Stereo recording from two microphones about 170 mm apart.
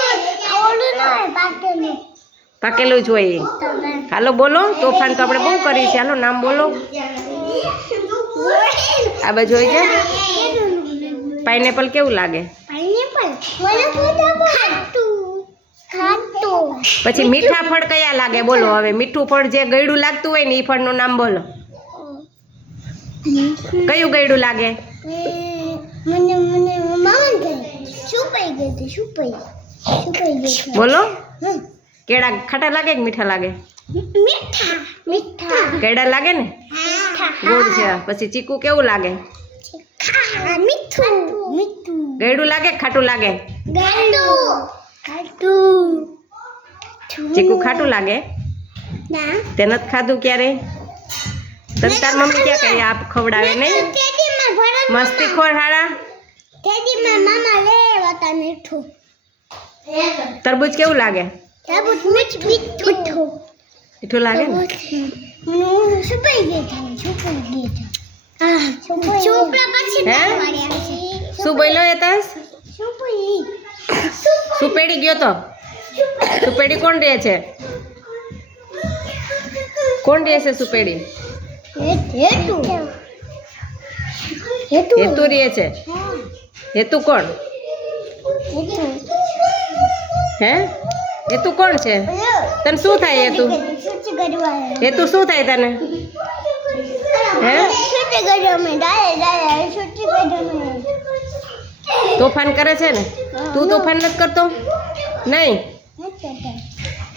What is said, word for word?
પાકેલું જોઈએ. હાલો બોલો, તોફાન તો આપણે બહુ કરી છે. હાલો નામ બોલો. આ બાજુ જોઈ છે. પાઇનેપલ કેવું લાગે? પછી મીઠા ફળ કયા લાગે બોલો? હવે મીઠું ફળ જે ગળ્યું લાગતું હોય ને એ ફળનું નામ બોલો. કયું ગળ્યું લાગે? બોલો. કેળા ખાટા લાગે કે મીઠા લાગે? મીઠા મીઠા. કેળા લાગે ને? ગોળ છે. પછી ચીકુ કેવું લાગે? મીઠું મીઠું. ગળ્યું લાગે કે ખાટું લાગે? ગળ્યું. ખાટું. ચીકુ ખાટું લાગે? ના. તે નથી ખાધું ક્યારે? તને તાર મમ્મી ક્યાં કઈ આપ ખવડાવે નહીં? મસ્તી ખોર હાડા. મામા લેવાતા મીઠું. તરબૂચ કેવું લાગે? તરબૂચ મીઠું મીઠું લાગે ને? સુપાઈ ગયા સુપાઈ ગયા. ચોપડા પછી શું બોલ્યો યતાસ? સુપેડી ગયો તો? સુપેડી કોણ રહે છે? કોણ રહે છે સુપેડી? હેતુ રહે છે. હેતુ કોણ? હે હેતુ કોણ છે? તને શું થાય હેતુ? હેતુ શું થાય તને? હે તોફાન કરે છે ને? તું તોફાન નથી કરતો? નહીં.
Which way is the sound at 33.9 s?
90° right.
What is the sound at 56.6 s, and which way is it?
A child's voice, 85° right.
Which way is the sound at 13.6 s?
30° left (ahead or behind).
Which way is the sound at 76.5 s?
20° left (ahead or behind).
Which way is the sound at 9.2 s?
20° left (ahead or behind).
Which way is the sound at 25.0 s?
35° left (ahead or behind).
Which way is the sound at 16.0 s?
Centre (ahead or behind).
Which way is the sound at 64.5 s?
45° right (ahead or behind).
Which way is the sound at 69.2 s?
75° right (ahead or behind).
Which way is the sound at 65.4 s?
45° left (ahead or behind).